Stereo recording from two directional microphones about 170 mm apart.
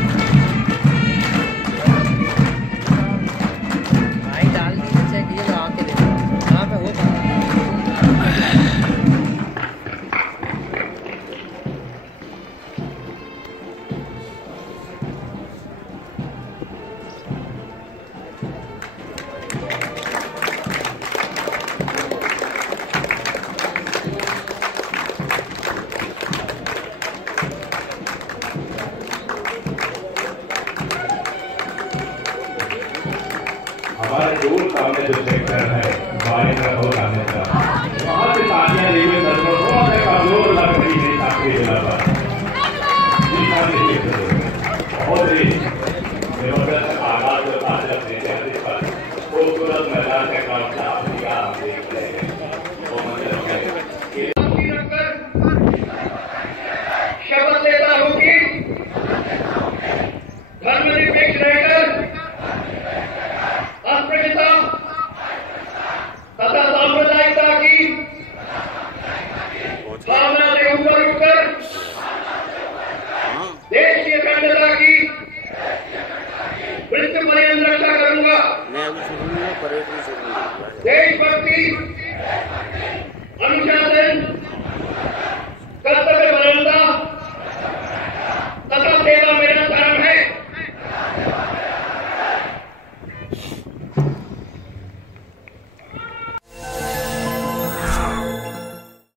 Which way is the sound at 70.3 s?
60° right (ahead or behind).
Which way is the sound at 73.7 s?
60° right (ahead or behind).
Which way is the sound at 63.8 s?
60° right (ahead or behind).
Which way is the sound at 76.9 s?
60° right (ahead or behind).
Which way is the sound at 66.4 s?
50° right (ahead or behind).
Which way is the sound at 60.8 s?
65° right (ahead or behind).